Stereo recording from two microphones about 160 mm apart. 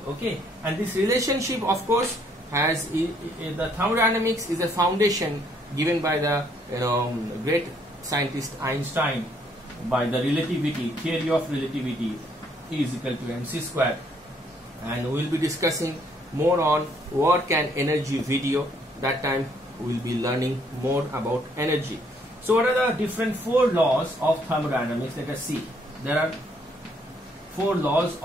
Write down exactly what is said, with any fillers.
Okay, and this relationship of course has the thermodynamics is a foundation given by the you know great scientist Einstein by the relativity theory of relativity, E is equal to mc square, and we will be discussing more on work and energy video. That time we will be learning more about energy. So what are the different four laws of thermodynamics? Let us see. There are four laws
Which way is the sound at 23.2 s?
10° right (ahead or behind).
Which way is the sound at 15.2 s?
20° right (ahead or behind).